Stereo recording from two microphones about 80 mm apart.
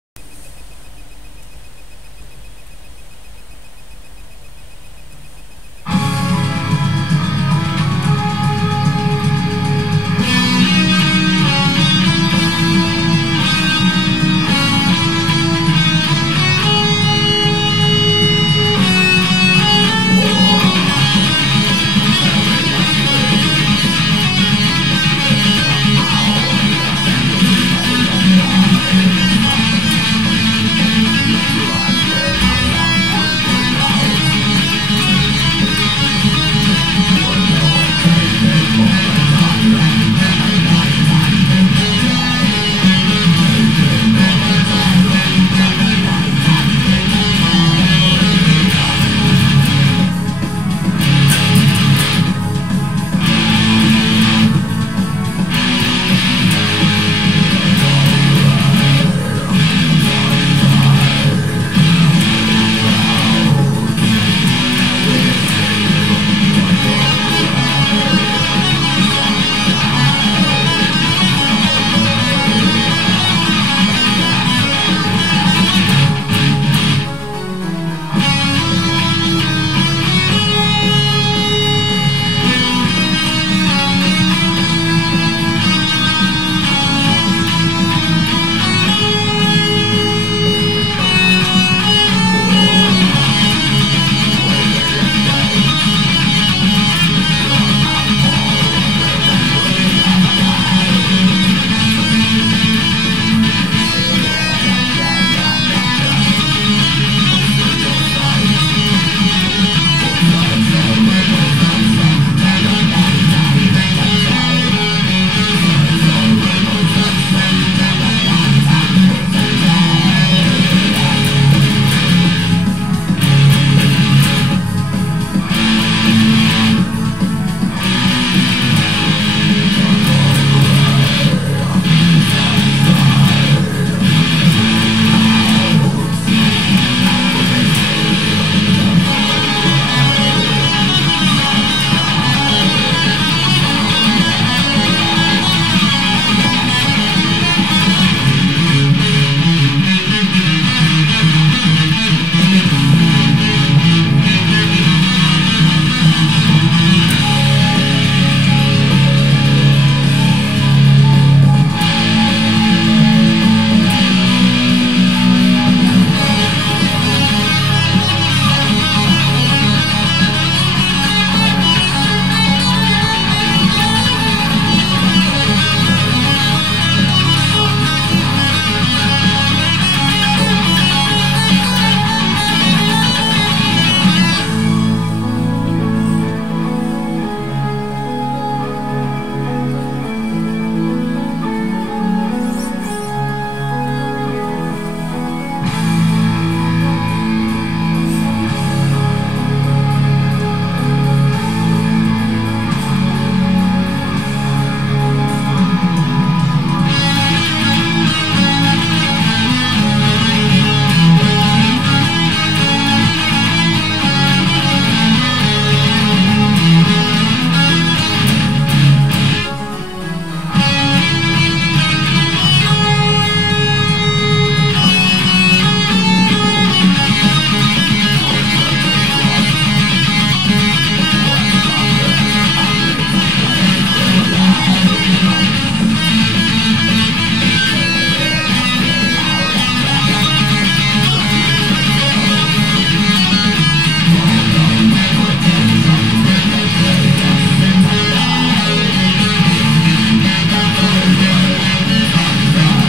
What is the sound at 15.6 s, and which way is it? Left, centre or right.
Music, left.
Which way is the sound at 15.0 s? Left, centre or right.
Centre.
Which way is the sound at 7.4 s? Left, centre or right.
Centre.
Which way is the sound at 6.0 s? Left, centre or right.
Centre.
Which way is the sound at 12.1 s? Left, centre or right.
Centre.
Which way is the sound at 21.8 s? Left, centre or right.
Centre.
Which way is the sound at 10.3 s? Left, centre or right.
Left.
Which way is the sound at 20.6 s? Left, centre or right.
Centre.